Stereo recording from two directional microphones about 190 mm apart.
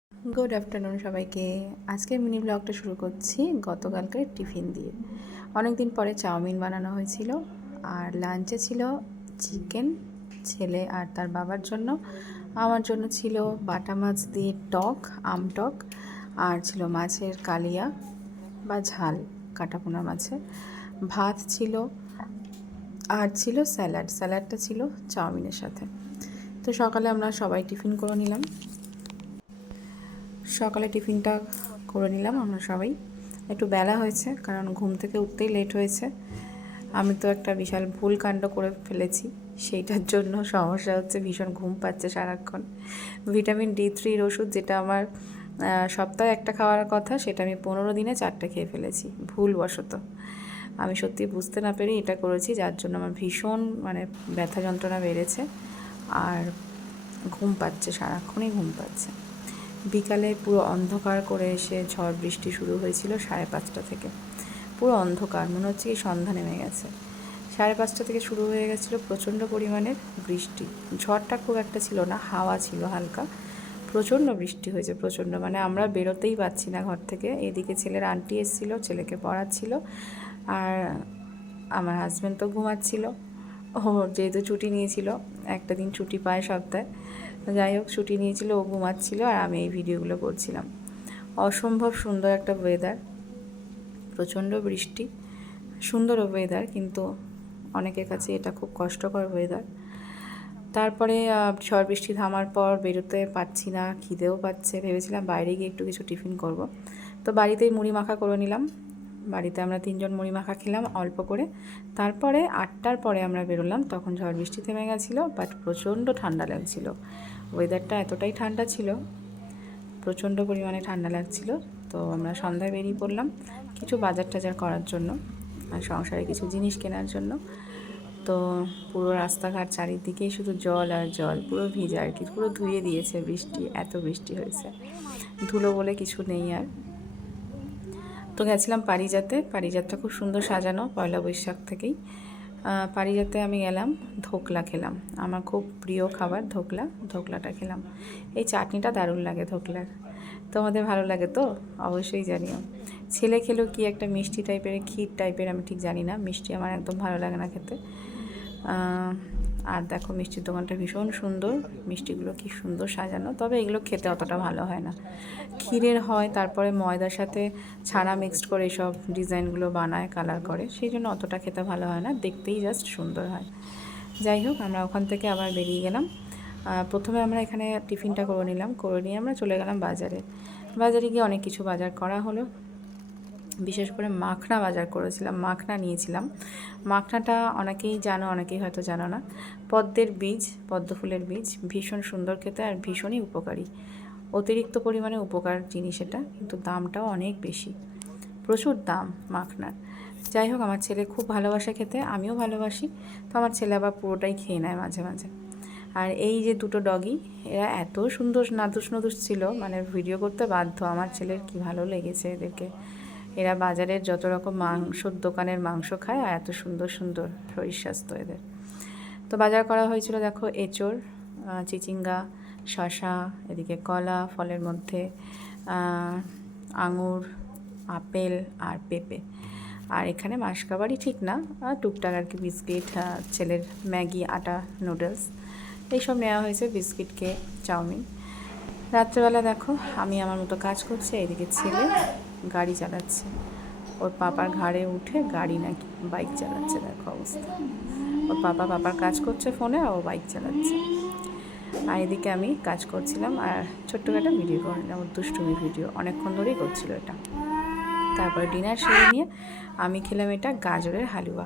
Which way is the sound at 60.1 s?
10° left (ahead or behind).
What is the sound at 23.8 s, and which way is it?
A woman's voice, 15° left (ahead or behind).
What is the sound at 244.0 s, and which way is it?
A woman's voice, 5° left (ahead or behind).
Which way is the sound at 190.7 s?
10° left (ahead or behind).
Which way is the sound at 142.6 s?
5° left (ahead or behind).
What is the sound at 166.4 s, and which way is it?
A woman's voice, 10° left (ahead or behind).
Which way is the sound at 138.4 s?
10° left (ahead or behind).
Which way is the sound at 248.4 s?
10° left (ahead or behind).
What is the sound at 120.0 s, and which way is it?
A woman's voice, 5° left (ahead or behind).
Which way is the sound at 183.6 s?
10° left (ahead or behind).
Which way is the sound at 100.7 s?
10° left (ahead or behind).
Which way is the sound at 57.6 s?
10° left (ahead or behind).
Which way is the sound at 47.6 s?
10° left (ahead or behind).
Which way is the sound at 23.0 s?
15° left (ahead or behind).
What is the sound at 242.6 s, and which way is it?
A woman's voice, 5° left (ahead or behind).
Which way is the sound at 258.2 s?
10° left (ahead or behind).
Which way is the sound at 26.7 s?
20° left (ahead or behind).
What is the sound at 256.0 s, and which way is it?
Speech, 5° left (ahead or behind).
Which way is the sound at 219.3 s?
5° left (ahead or behind).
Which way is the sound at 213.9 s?
5° left (ahead or behind).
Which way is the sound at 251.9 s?
10° left (ahead or behind).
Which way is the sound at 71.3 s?
10° left (ahead or behind).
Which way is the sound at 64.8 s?
10° left (ahead or behind).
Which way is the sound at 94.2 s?
10° left (ahead or behind).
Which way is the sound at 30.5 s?
20° left (ahead or behind).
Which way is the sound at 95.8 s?
15° left (ahead or behind).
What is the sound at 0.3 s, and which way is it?
A woman's voice, 15° left (ahead or behind).